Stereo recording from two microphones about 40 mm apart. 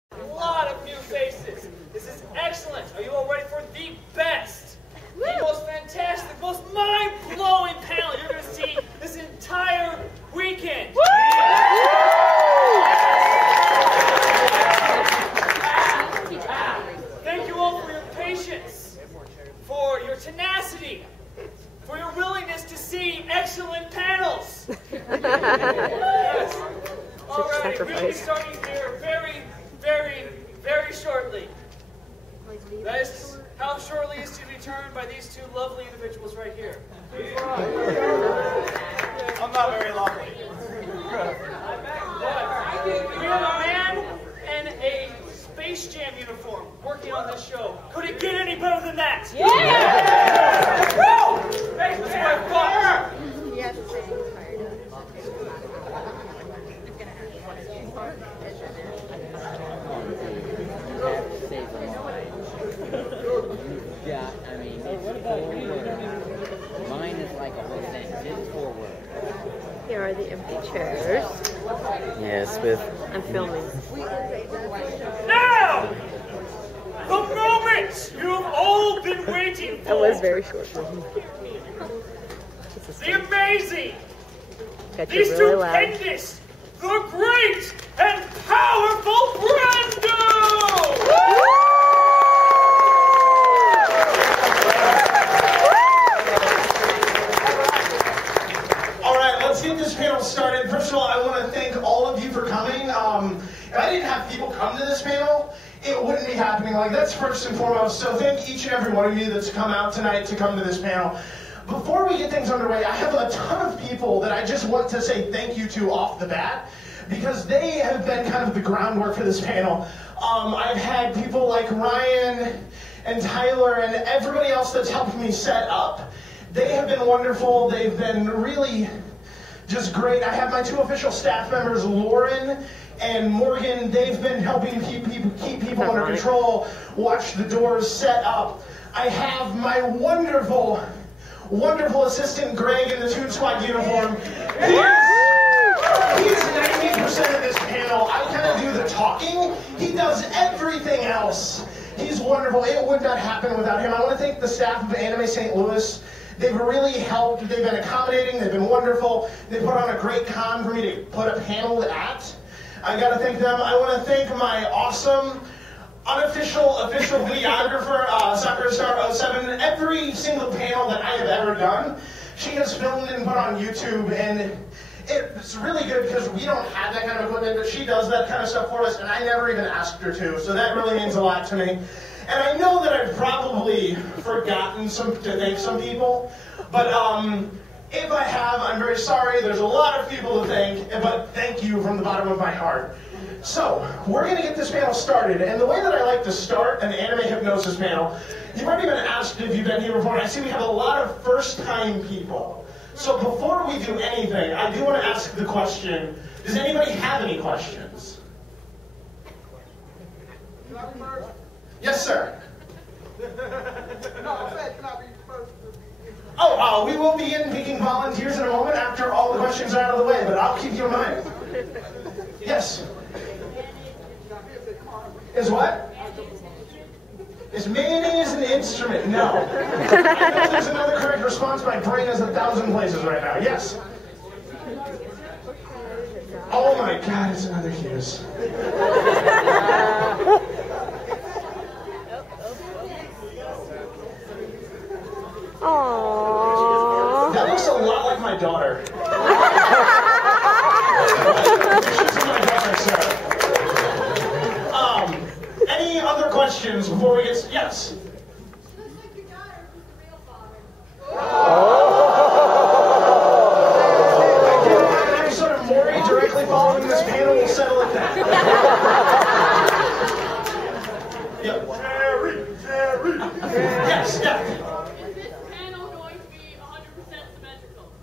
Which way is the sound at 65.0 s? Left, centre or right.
Centre.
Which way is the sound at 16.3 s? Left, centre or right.
Centre.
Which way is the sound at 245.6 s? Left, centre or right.
Right.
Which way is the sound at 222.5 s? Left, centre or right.
Centre.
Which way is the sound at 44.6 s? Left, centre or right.
Centre.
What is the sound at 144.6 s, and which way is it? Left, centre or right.
Crowd, centre.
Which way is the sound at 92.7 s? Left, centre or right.
Centre.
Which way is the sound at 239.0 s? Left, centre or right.
Right.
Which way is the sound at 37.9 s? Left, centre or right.
Centre.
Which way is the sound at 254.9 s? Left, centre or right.
Centre.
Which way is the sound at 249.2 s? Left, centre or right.
Centre.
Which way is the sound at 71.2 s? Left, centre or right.
Right.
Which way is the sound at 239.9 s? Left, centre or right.
Centre.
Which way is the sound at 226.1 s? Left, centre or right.
Centre.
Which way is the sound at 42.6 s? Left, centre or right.
Centre.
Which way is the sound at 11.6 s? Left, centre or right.
Centre.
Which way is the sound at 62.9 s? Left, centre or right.
Left.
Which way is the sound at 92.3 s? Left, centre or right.
Centre.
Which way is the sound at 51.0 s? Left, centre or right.
Centre.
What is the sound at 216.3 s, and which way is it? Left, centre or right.
Speech, centre.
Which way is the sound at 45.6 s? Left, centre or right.
Centre.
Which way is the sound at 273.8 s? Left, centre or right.
Centre.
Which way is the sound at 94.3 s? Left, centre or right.
Centre.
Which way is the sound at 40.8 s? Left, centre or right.
Centre.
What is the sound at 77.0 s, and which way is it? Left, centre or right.
A man's voice, centre.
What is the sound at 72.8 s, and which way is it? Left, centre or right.
A man's voice, centre.